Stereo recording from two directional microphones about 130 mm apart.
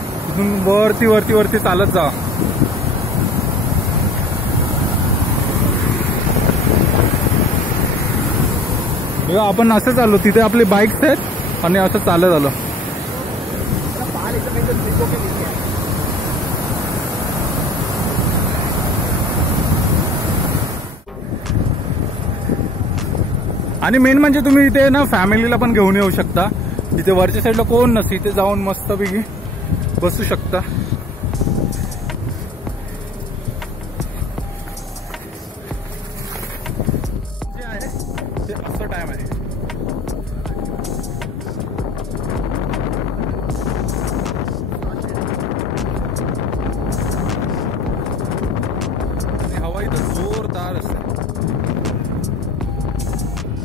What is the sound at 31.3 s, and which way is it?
Music, centre (ahead or behind).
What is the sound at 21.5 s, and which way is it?
Wind, centre (ahead or behind).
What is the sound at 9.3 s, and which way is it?
Speech, 35° left (ahead or behind).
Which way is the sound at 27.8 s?
15° left (ahead or behind).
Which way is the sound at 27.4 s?
Centre (ahead or behind).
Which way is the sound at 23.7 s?
10° left (ahead or behind).